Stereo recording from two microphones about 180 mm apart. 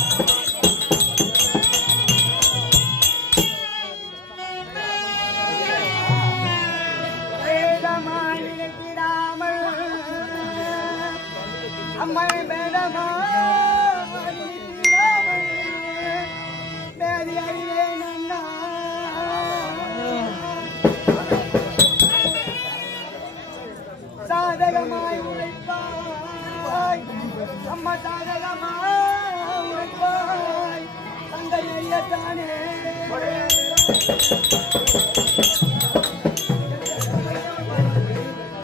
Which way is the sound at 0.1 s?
15° left (ahead or behind).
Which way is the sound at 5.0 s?
15° left (ahead or behind).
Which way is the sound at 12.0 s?
10° left (ahead or behind).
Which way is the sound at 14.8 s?
Centre (ahead or behind).